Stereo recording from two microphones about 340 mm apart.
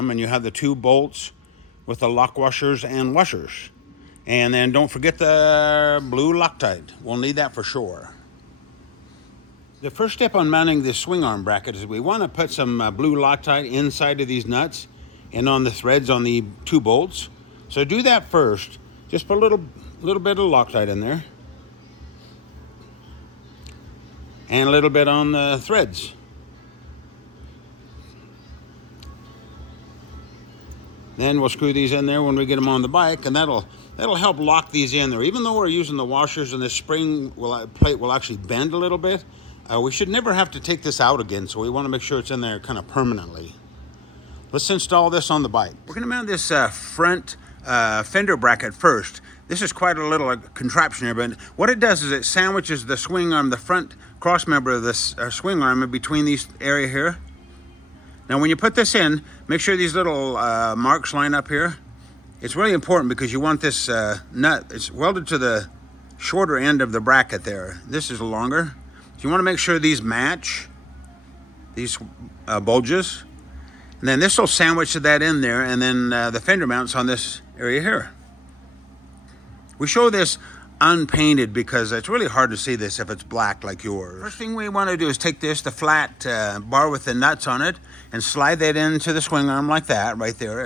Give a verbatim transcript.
and you have the two bolts with the lock washers and washers. And then don't forget the blue Loctite. We'll need that for sure. The first step on mounting this swing arm bracket is we want to put some uh, blue Loctite inside of these nuts and on the threads on the two bolts. So do that first. Just put a little, little bit of Loctite in there. And a little bit on the threads. Then we'll screw these in there when we get them on the bike, and that'll that'll help lock these in there. Even though we're using the washers and this spring will, plate will actually bend a little bit, uh, we should never have to take this out again, so we want to make sure it's in there kind of permanently. Let's install this on the bike. We're going to mount this uh, front uh, fender bracket first. This is quite a little uh, contraption here, but what it does is it sandwiches the swing arm, the front cross member of this uh, swing arm in between these area here. Now when you put this in, make sure these little uh, marks line up here. It's really important because you want this uh, nut, it's welded to the shorter end of the bracket there. This is longer. So you want to make sure these match, these uh, bulges. And then this will sandwich that in there, and then uh, the fender mounts on this area here. We show this unpainted because it's really hard to see this if it's black like yours. First thing we want to do is take this, the flat uh, bar with the nuts on it, and slide that into the swing arm like that right there.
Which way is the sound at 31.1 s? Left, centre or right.
Centre.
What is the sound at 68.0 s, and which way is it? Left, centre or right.
Speech, centre.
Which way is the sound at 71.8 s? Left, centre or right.
Centre.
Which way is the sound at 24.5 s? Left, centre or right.
Centre.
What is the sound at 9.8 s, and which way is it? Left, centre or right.
A man's voice, centre.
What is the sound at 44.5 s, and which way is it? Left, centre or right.
A man's voice, centre.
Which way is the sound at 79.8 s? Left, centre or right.
Centre.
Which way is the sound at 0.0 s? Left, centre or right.
Centre.